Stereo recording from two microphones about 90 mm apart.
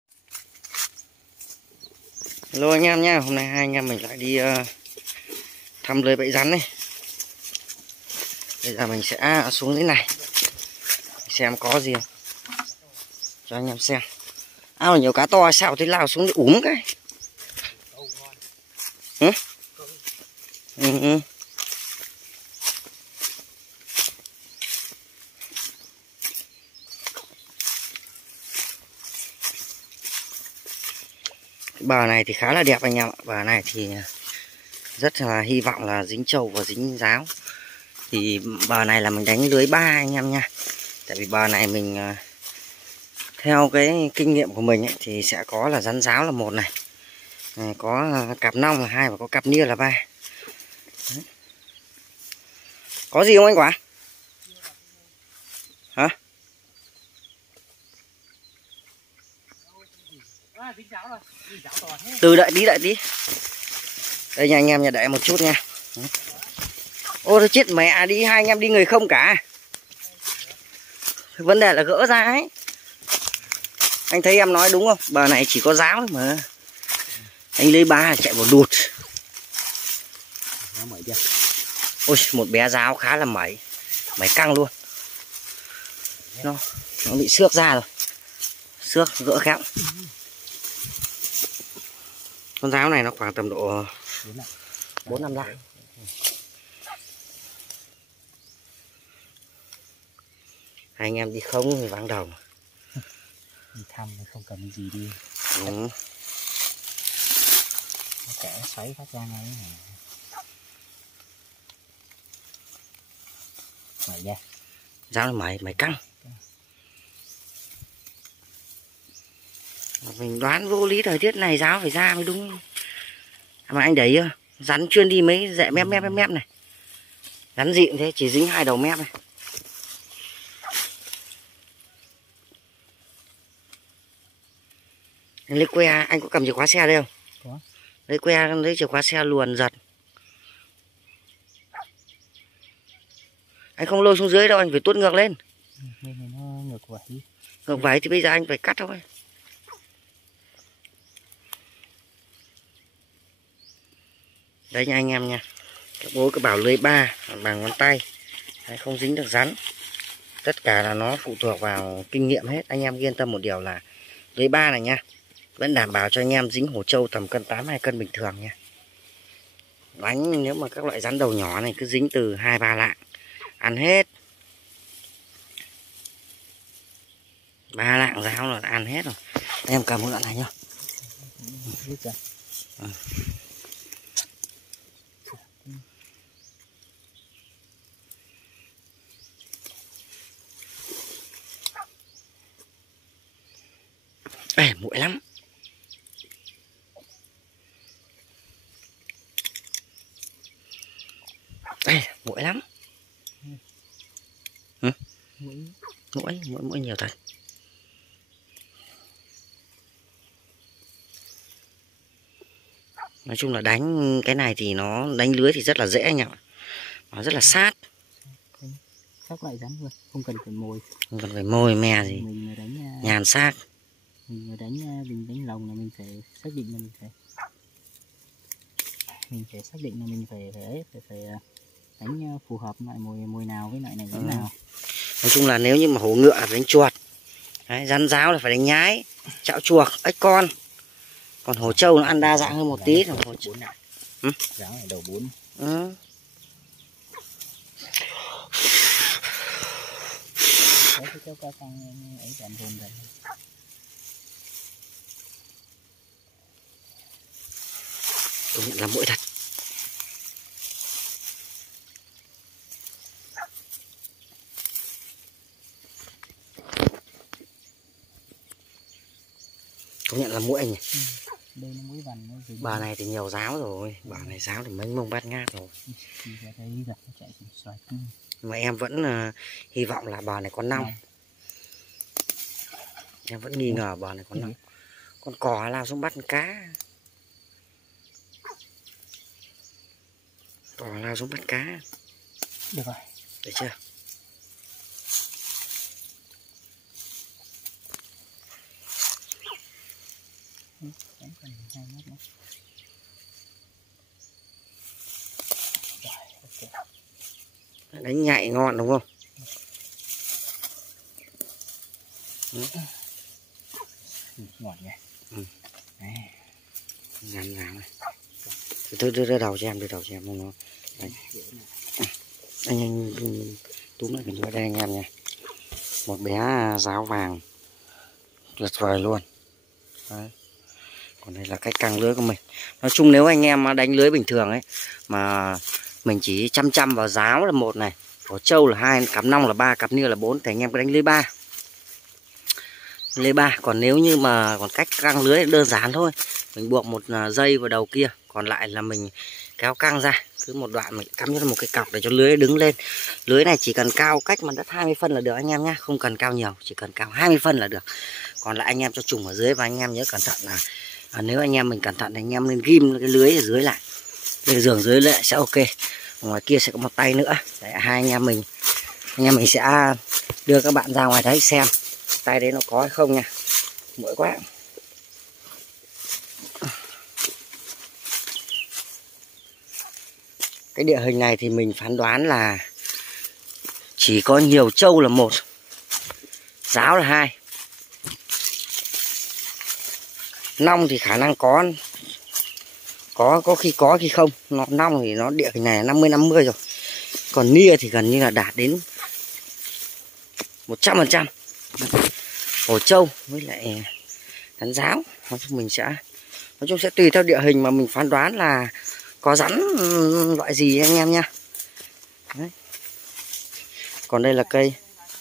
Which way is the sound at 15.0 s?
70° left (ahead or behind).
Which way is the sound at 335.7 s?
10° left (ahead or behind).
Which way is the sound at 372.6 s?
55° right (ahead or behind).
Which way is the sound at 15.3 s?
45° left (ahead or behind).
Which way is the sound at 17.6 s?
30° left (ahead or behind).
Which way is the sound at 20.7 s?
10° left (ahead or behind).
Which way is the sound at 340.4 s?
15° left (ahead or behind).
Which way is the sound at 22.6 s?
Centre (ahead or behind).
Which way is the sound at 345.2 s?
15° left (ahead or behind).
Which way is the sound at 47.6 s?
10° left (ahead or behind).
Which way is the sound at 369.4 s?
20° left (ahead or behind).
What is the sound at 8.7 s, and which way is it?
Speech, 15° right (ahead or behind).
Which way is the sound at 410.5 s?
20° left (ahead or behind).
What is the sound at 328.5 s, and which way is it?
Speech, 30° left (ahead or behind).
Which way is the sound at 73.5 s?
15° right (ahead or behind).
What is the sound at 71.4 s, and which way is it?
Speech, 20° left (ahead or behind).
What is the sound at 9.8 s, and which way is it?
Speech, 10° left (ahead or behind).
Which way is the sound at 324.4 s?
10° left (ahead or behind).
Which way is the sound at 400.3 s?
Centre (ahead or behind).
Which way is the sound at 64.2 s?
5° left (ahead or behind).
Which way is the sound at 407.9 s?
5° right (ahead or behind).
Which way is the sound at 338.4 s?
35° left (ahead or behind).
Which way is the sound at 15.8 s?
25° left (ahead or behind).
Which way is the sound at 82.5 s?
Centre (ahead or behind).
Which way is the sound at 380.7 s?
50° left (ahead or behind).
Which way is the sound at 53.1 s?
15° left (ahead or behind).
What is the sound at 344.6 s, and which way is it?
Speech, 5° left (ahead or behind).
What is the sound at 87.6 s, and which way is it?
Speech, 90° left.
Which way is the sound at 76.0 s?
15° right (ahead or behind).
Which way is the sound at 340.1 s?
5° right (ahead or behind).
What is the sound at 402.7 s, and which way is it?
Speech, 5° left (ahead or behind).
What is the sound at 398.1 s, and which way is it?
Speech, 35° left (ahead or behind).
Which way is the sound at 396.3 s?
35° left (ahead or behind).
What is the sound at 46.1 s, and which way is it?
Speech, 20° left (ahead or behind).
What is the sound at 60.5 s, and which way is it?
Snake, 45° left (ahead or behind).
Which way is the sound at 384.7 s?
30° left (ahead or behind).